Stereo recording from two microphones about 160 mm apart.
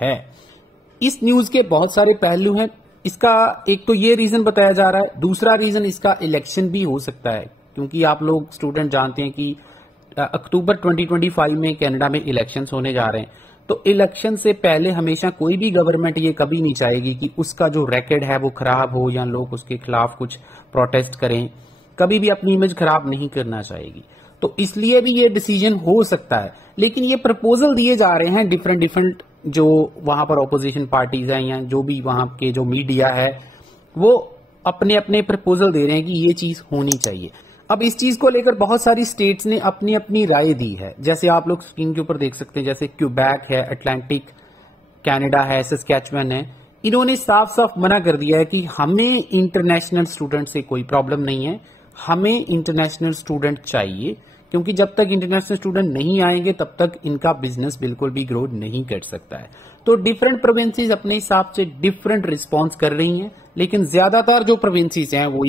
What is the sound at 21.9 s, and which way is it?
A man's voice, 15° left (ahead or behind).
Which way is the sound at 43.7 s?
15° left (ahead or behind).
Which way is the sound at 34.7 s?
10° left (ahead or behind).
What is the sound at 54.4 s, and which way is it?
Speech, 20° left (ahead or behind).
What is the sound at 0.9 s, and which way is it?
A man's voice, 15° left (ahead or behind).